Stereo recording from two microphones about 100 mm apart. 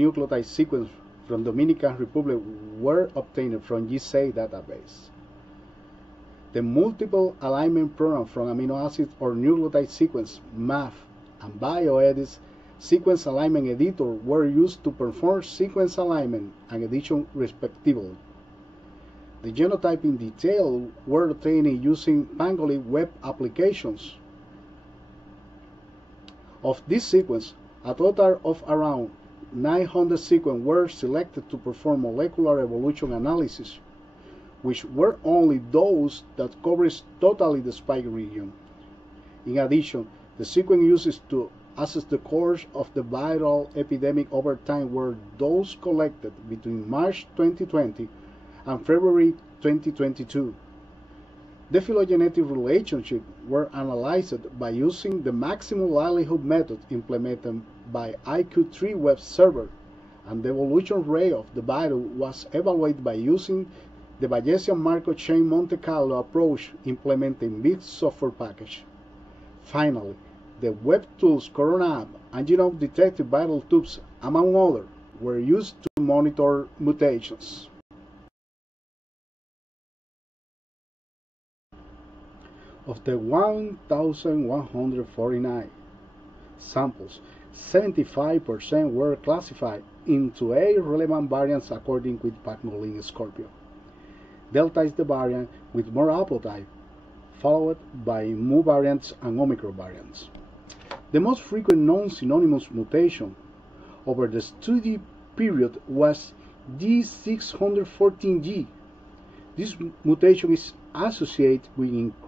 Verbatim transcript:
nucleotide sequence from Dominican Republic were obtained from GISAID database. The multiple alignment program from amino acid or nucleotide sequence, M A F, and bioedits sequence alignment editor were used to perform sequence alignment and edition respectively. The genotyping detail were obtained using Pangolin web applications. Of this sequence, a total of around nine hundred sequences were selected to perform molecular evolution analysis, which were only those that covers totally the spike region. In addition, the sequence uses to assess the course of the viral epidemic over time were those collected between March twenty twenty and February twenty twenty-two. The phylogenetic relationships were analyzed by using the maximum likelihood method implemented by I Q three web server, and the evolution rate of the virus was evaluated by using the Bayesian-Markov chain Monte Carlo approach implementing big software package. Finally, the Web Tools Corona app and Genome Detective Viral Tubes, among others, were used to monitor mutations. Of the one thousand one hundred forty-nine samples, seventy-five percent were classified into eight relevant variants according with Pangolin Scorpio. Delta is the variant with more haplotype, followed by Mu variants and Omicron variants. The most frequent non-synonymous mutation over the study period was D six fourteen G. This mutation is associated with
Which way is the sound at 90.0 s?
15° right (ahead or behind).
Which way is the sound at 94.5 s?
15° right (ahead or behind).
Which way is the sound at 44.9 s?
5° right (ahead or behind).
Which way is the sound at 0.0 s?
5° right (ahead or behind).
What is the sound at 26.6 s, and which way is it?
Speech, 5° right (ahead or behind).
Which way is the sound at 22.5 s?
5° right (ahead or behind).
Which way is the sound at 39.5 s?
5° right (ahead or behind).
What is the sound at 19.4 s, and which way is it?
Speech, 5° right (ahead or behind).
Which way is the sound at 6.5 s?
5° right (ahead or behind).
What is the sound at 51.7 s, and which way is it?
Speech, 5° right (ahead or behind).